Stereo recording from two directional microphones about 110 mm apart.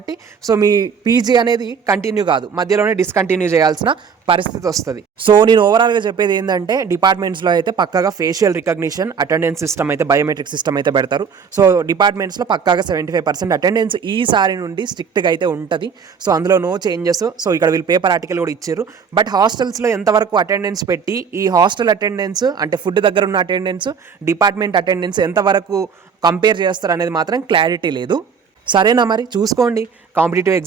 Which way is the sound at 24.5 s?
40° right (ahead or behind).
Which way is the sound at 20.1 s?
40° right (ahead or behind).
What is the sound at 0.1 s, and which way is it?
Speech, 35° right (ahead or behind).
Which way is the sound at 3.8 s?
50° right (ahead or behind).